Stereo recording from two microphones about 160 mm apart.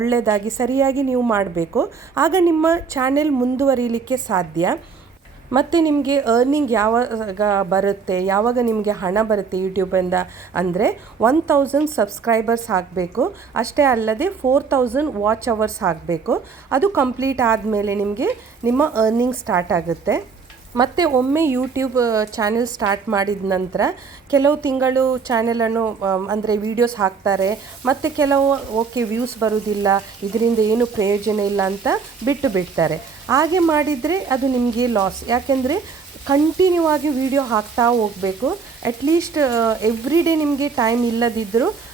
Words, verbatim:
ಒಳ್ಳೆಯದಾಗಿ ಸರಿಯಾಗಿ ನೀವು ಮಾಡಬೇಕು. ಆಗ ನಿಮ್ಮ ಚಾನೆಲ್ ಮುಂದುವರಿಲಿಕ್ಕೆ ಸಾಧ್ಯ. ಮತ್ತು ನಿಮಗೆ ಅರ್ನಿಂಗ್ ಯಾವಾಗ ಬರುತ್ತೆ, ಯಾವಾಗ ನಿಮಗೆ ಹಣ ಬರುತ್ತೆ ಯೂಟ್ಯೂಬಿಂದ ಅಂದರೆ ಒನ್ ತೌಸಂಡ್ ಸಬ್ಸ್ಕ್ರೈಬರ್ಸ್ ಆಗಬೇಕು. ಅಷ್ಟೇ ಅಲ್ಲದೆ ಫೋರ್ ತೌಸಂಡ್ ವಾಚ್ ಅವರ್ಸ್ ಆಗಬೇಕು. ಅದು ಕಂಪ್ಲೀಟ್ ಆದಮೇಲೆ ನಿಮಗೆ ನಿಮ್ಮ ಅರ್ನಿಂಗ್ ಸ್ಟಾರ್ಟ್ ಆಗುತ್ತೆ. ಮತ್ತು ಒಮ್ಮೆ ಯೂಟ್ಯೂಬ್ ಚಾನೆಲ್ ಸ್ಟಾರ್ಟ್ ಮಾಡಿದ ನಂತರ ಕೆಲವು ತಿಂಗಳು ಚಾನೆಲನ್ನು ಅಂದರೆ ವೀಡಿಯೋಸ್ ಹಾಕ್ತಾರೆ, ಮತ್ತು ಕೆಲವು ಓಕೆ ವ್ಯೂಸ್ ಬರೋದಿಲ್ಲ, ಇದರಿಂದ ಏನು ಪ್ರಯೋಜನ ಇಲ್ಲ ಅಂತ ಬಿಟ್ಟು ಬಿಡ್ತಾರೆ. ಹಾಗೆ ಮಾಡಿದರೆ ಅದು ನಿಮಗೆ ಲಾಸ್. ಯಾಕೆಂದರೆ ಕಂಟಿನ್ಯೂ ಆಗಿ ವೀಡಿಯೋ ಹಾಕ್ತಾ ಹೋಗಬೇಕು. ಅಟ್ಲೀಸ್ಟ್ ಎವ್ರಿ ಡೇ ನಿಮಗೆ ಟೈಮ್ ಇಲ್ಲದಿದ್ದರೂ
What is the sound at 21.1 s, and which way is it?
Speech, 15° right (ahead or behind).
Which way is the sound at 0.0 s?
20° right (ahead or behind).